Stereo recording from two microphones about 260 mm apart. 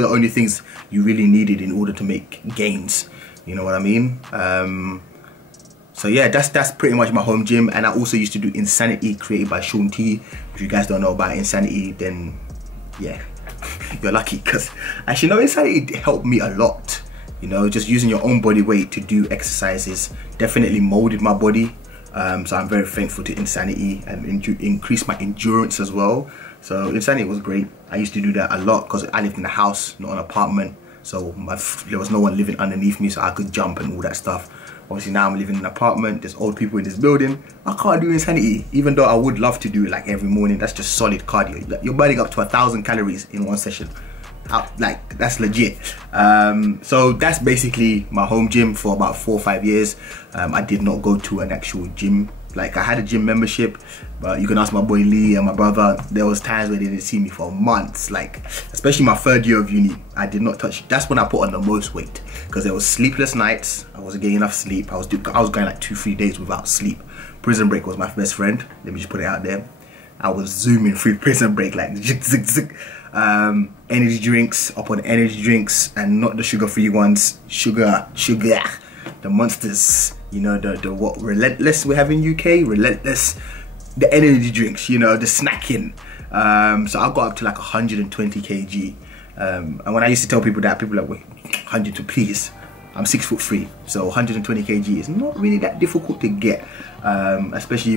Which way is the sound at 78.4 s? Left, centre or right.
Centre.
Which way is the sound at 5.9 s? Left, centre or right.
Centre.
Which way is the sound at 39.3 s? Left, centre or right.
Centre.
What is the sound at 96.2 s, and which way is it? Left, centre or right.
Speech, centre.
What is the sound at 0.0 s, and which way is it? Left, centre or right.
Speech, centre.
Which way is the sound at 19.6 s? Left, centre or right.
Centre.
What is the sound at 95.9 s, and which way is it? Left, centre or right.
Speech, right.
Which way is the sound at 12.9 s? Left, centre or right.
Centre.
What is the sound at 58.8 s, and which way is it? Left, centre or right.
Speech, centre.